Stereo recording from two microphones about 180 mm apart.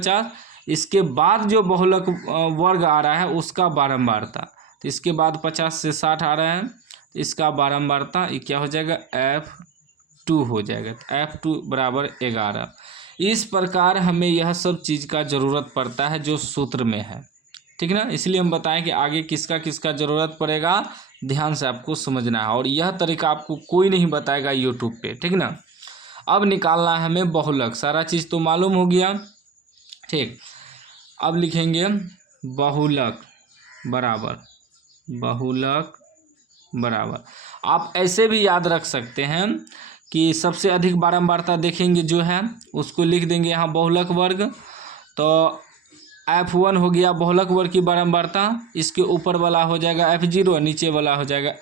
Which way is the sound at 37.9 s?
15° right (ahead or behind).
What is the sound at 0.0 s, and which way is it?
A man's voice, 40° right (ahead or behind).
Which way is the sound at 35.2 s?
55° right (ahead or behind).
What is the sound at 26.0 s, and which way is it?
Speech, 30° right (ahead or behind).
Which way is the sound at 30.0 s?
35° right (ahead or behind).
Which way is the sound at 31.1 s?
35° right (ahead or behind).